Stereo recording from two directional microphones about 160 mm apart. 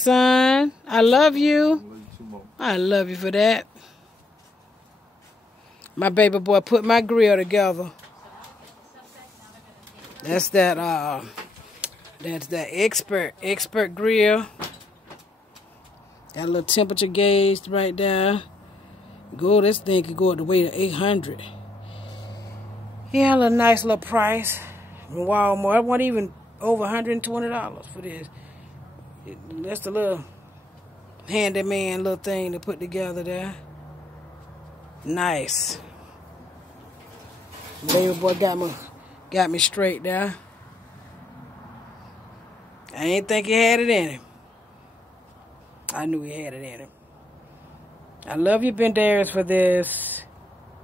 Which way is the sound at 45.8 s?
10° right (ahead or behind).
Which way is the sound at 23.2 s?
10° right (ahead or behind).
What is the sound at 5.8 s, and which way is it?
Speech, 10° left (ahead or behind).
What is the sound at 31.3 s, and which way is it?
Speech, 5° right (ahead or behind).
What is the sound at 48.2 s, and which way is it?
Speech, 10° right (ahead or behind).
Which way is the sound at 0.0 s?
Centre (ahead or behind).